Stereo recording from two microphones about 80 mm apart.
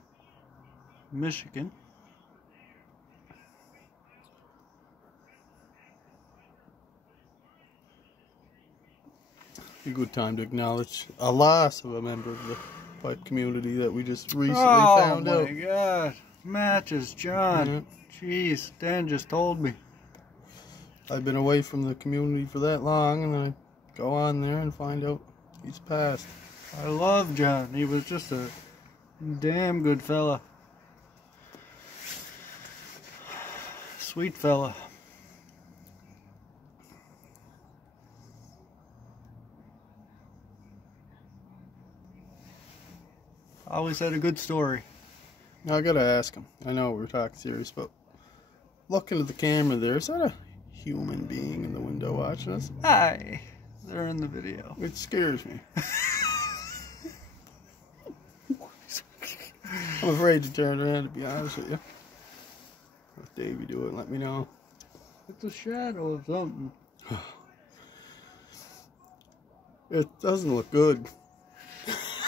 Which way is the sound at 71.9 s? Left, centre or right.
Left.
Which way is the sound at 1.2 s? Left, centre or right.
Left.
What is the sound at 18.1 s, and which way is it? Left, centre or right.
Speech, left.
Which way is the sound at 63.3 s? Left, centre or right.
Left.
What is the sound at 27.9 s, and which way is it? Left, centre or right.
Speech, left.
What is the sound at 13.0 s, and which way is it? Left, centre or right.
Speech, left.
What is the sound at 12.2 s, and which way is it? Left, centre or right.
Speech, left.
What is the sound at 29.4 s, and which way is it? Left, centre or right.
Speech, left.